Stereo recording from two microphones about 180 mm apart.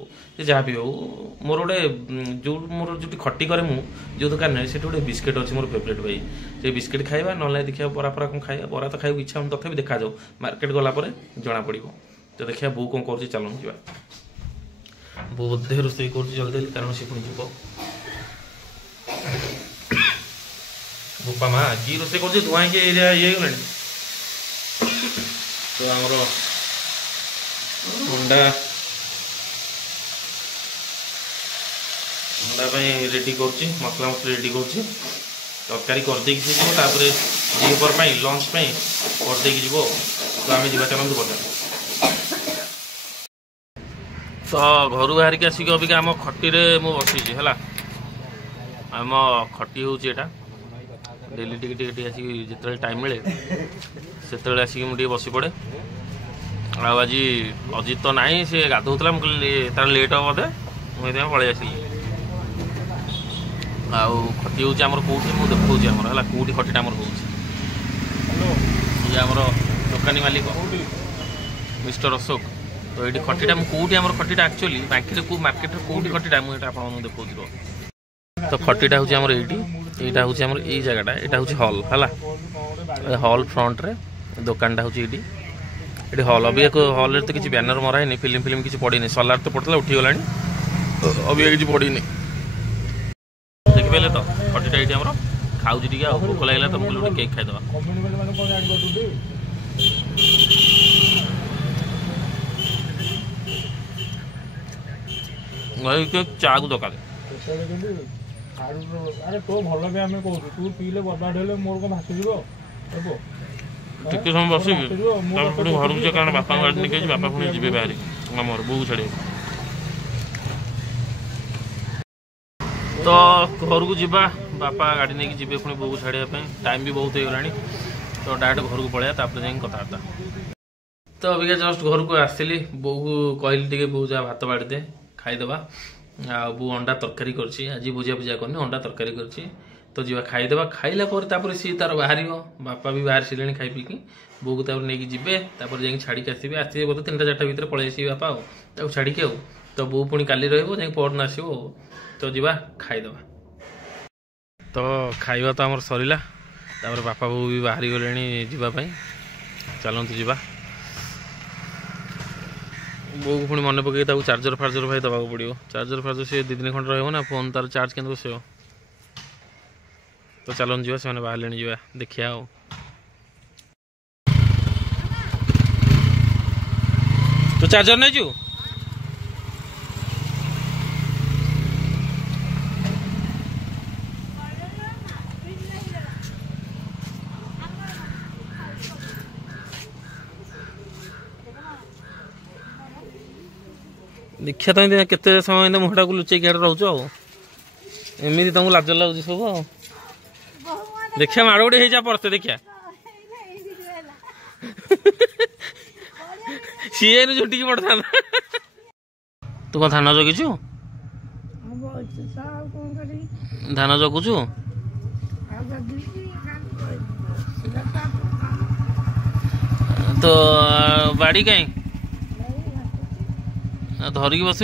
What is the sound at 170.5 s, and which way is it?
Speech, 5° left (ahead or behind).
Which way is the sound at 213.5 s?
5° left (ahead or behind).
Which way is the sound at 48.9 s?
5° left (ahead or behind).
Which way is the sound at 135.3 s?
5° left (ahead or behind).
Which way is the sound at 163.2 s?
Centre (ahead or behind).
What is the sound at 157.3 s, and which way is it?
Speech, 5° left (ahead or behind).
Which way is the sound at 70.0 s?
10° right (ahead or behind).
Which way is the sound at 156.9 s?
5° right (ahead or behind).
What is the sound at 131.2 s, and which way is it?
Speech, 5° left (ahead or behind).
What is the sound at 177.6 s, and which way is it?
Speech, centre (ahead or behind).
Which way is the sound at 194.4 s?
15° right (ahead or behind).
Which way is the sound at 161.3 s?
25° left (ahead or behind).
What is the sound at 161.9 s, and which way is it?
Vehicle, 5° left (ahead or behind).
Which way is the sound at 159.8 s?
5° left (ahead or behind).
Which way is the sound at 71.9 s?
5° left (ahead or behind).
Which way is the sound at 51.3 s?
5° left (ahead or behind).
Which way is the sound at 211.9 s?
20° left (ahead or behind).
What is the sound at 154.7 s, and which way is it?
A man's voice, 5° left (ahead or behind).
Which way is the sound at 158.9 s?
65° left (ahead or behind).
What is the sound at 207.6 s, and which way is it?
Speech, 10° right (ahead or behind).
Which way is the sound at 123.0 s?
5° left (ahead or behind).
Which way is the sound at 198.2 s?
20° right (ahead or behind).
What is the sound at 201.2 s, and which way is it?
Speech, 5° right (ahead or behind).